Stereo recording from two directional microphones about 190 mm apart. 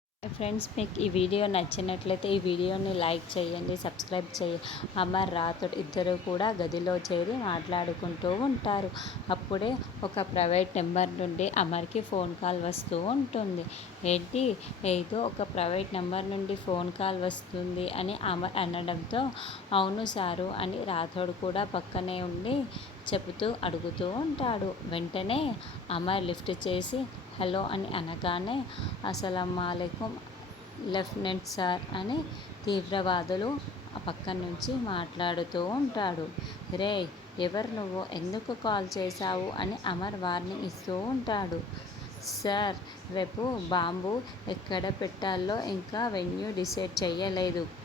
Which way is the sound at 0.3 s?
35° left (ahead or behind).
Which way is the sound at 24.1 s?
30° left (ahead or behind).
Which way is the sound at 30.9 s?
25° left (ahead or behind).